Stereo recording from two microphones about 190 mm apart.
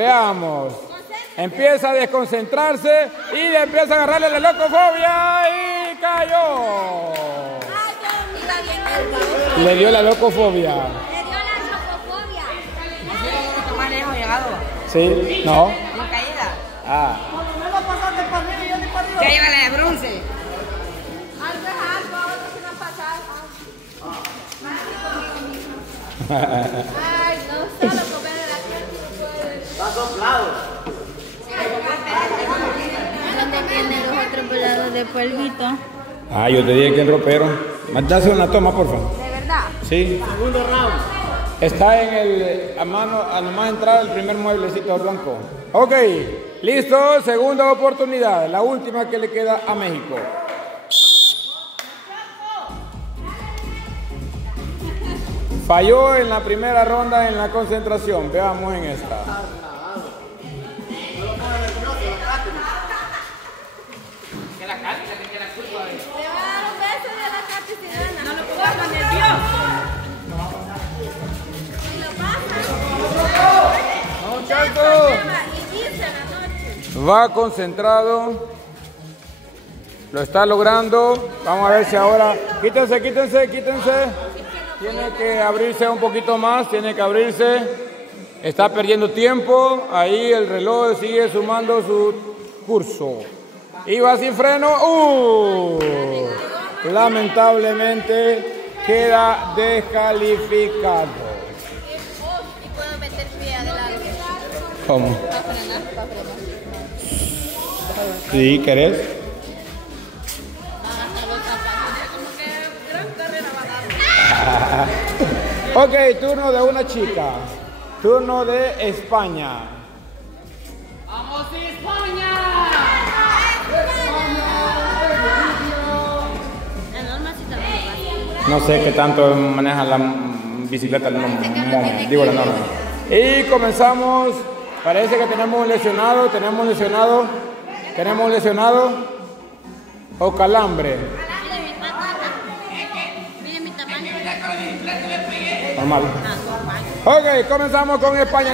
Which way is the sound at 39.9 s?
35° right (ahead or behind).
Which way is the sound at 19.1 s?
45° left (ahead or behind).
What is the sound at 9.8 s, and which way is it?
Speech, 30° right (ahead or behind).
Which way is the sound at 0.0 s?
15° right (ahead or behind).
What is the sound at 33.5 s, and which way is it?
A woman's voice, 50° right (ahead or behind).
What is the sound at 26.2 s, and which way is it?
A man's voice, 30° right (ahead or behind).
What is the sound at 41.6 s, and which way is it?
A man's voice, 30° right (ahead or behind).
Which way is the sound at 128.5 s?
20° right (ahead or behind).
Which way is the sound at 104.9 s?
55° right (ahead or behind).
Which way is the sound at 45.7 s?
20° right (ahead or behind).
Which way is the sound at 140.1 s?
15° right (ahead or behind).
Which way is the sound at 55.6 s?
20° right (ahead or behind).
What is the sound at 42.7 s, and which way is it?
A man's voice, 30° right (ahead or behind).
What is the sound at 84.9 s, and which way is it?
Music, 30° right (ahead or behind).